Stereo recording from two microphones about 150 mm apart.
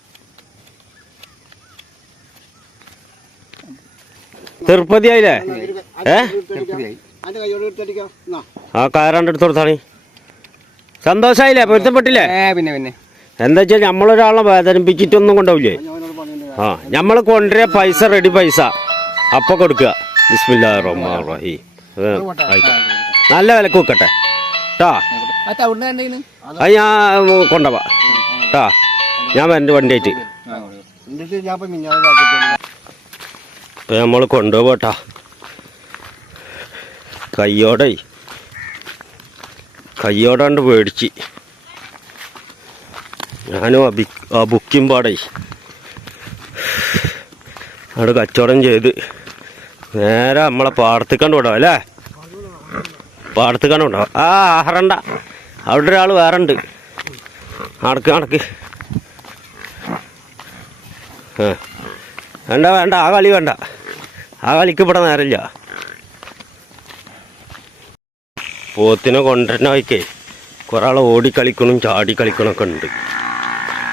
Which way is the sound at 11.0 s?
5° right (ahead or behind).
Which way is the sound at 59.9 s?
20° right (ahead or behind).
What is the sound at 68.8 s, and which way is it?
Speech, 5° right (ahead or behind).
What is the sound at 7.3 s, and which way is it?
Speech, 45° left (ahead or behind).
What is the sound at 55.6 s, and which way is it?
Speech, 5° right (ahead or behind).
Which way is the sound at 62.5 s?
15° right (ahead or behind).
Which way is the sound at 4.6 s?
5° left (ahead or behind).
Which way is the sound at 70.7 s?
15° right (ahead or behind).